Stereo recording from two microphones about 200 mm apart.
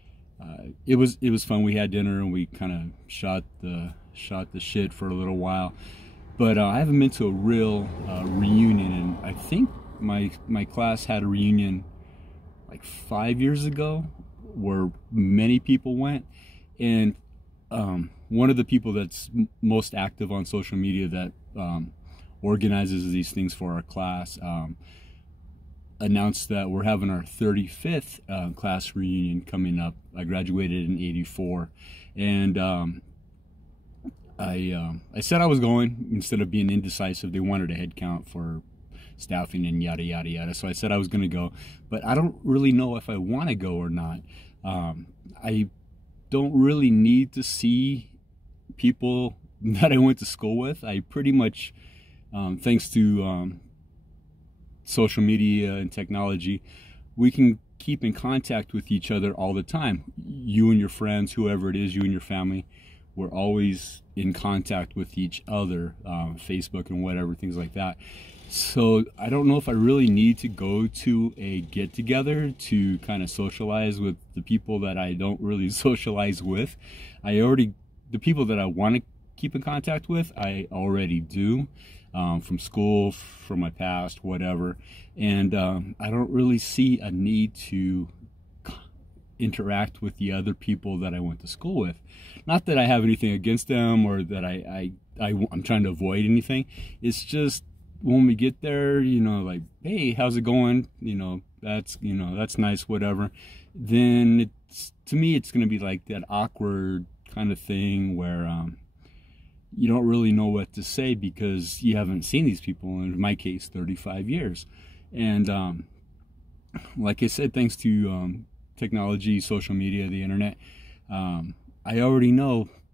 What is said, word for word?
uh, it was it was fun. We had dinner and we kind of shot the shot the shit for a little while. But uh, I haven't been to a real uh, reunion, and I think my my class had a reunion like five years ago, where many people went. And um, one of the people that's most active on social media that um, organizes these things for our class um, announced that we're having our thirty-fifth uh, class reunion coming up. I graduated in eighty-four, and um, I um, I said I was going. Instead of being indecisive, they wanted a head count for staffing and yada yada yada, so I said I was going to go, but I don't really know if I want to go or not. um, I don't really need to see people that I went to school with. I pretty much um, thanks to um, social media and technology, we can keep in contact with each other all the time. You and your friends, whoever it is, you and your family, we're always in contact with each other, um, Facebook and whatever, things like that. So I don't know if I really need to go to a get-together to kind of socialize with the people that I don't really socialize with. I already, the people that I want to keep in contact with, I already do, um, from school, from my past, whatever. And um, I don't really see a need to interact with the other people that I went to school with. Not that I have anything against them or that I, I, I, I'm trying to avoid anything. It's just, when we get there, you know, like, hey, how's it going? You know, that's, you know, that's nice, whatever. Then it's, to me, it's going to be like that awkward kind of thing where um, you don't really know what to say because you haven't seen these people, in my case, thirty-five years. And um, like I said, thanks to um, technology, social media, the internet, um, I already know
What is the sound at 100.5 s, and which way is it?
Speech, 10° left (ahead or behind).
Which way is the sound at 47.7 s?
50° left (ahead or behind).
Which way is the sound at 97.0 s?
50° left (ahead or behind).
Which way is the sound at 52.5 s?
10° left (ahead or behind).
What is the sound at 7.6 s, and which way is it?
Speech, 50° left (ahead or behind).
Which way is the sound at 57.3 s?
10° left (ahead or behind).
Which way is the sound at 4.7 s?
10° left (ahead or behind).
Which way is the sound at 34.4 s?
10° left (ahead or behind).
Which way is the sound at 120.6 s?
30° right (ahead or behind).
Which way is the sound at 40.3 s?
45° left (ahead or behind).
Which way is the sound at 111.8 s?
10° left (ahead or behind).